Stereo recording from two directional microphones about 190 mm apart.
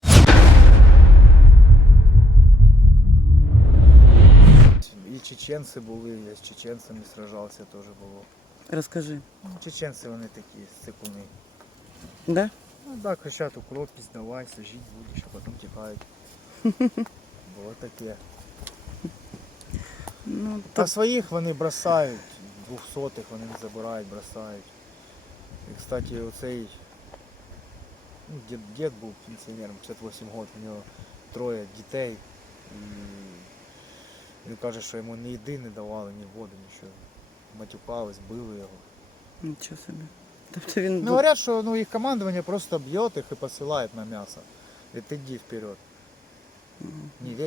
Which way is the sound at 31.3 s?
20° right (ahead or behind).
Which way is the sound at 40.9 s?
20° right (ahead or behind).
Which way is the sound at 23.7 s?
15° right (ahead or behind).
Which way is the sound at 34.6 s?
20° right (ahead or behind).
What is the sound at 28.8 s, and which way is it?
Speech, 20° right (ahead or behind).